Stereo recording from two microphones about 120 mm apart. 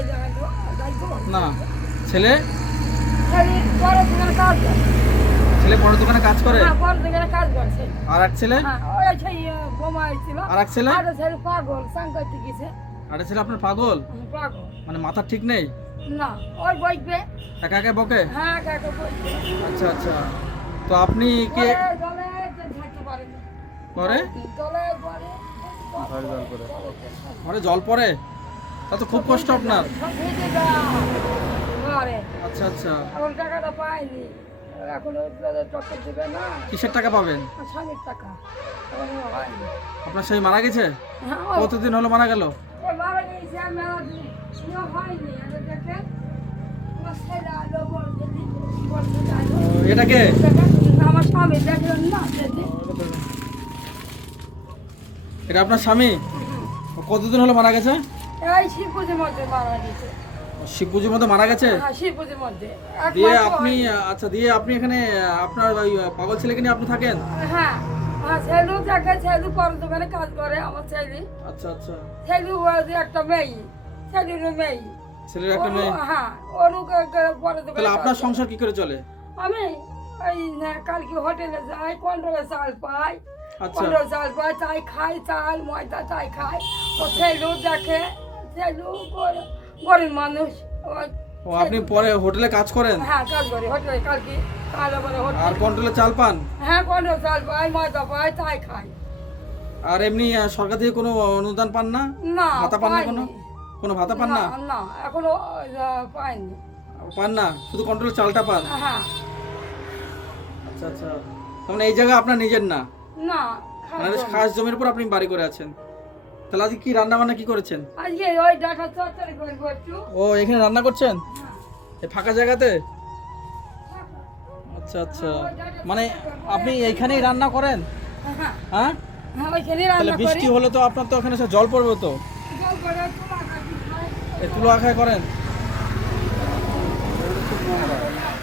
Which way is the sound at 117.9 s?
5° right (ahead or behind).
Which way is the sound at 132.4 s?
Centre (ahead or behind).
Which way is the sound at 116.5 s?
90° left.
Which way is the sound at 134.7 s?
90° left.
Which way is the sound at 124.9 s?
70° left (ahead or behind).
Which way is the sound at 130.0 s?
65° left (ahead or behind).